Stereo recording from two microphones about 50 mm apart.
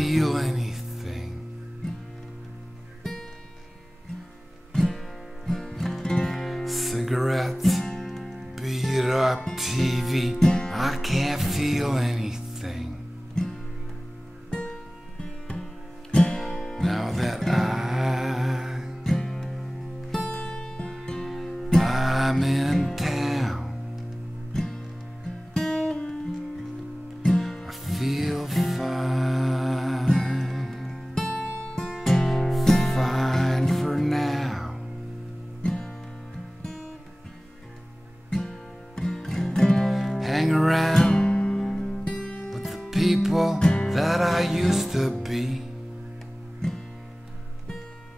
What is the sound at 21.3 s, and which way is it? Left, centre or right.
Music, centre.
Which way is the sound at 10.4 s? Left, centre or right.
Centre.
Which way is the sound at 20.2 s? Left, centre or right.
Left.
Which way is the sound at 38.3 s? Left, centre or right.
Centre.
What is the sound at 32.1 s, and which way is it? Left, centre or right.
Music, centre.